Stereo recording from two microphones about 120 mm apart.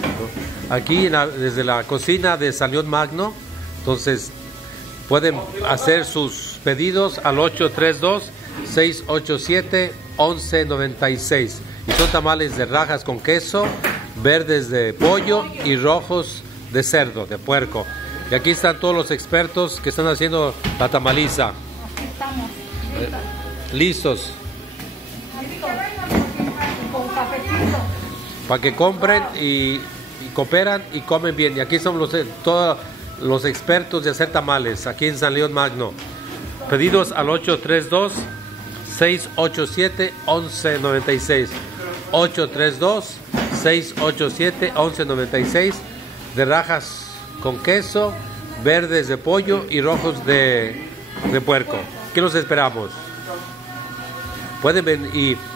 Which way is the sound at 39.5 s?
30° left (ahead or behind).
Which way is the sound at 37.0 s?
15° left (ahead or behind).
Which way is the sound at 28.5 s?
35° left (ahead or behind).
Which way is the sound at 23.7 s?
60° left (ahead or behind).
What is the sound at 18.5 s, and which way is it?
Speech, 40° left (ahead or behind).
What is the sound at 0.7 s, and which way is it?
Speech, 25° left (ahead or behind).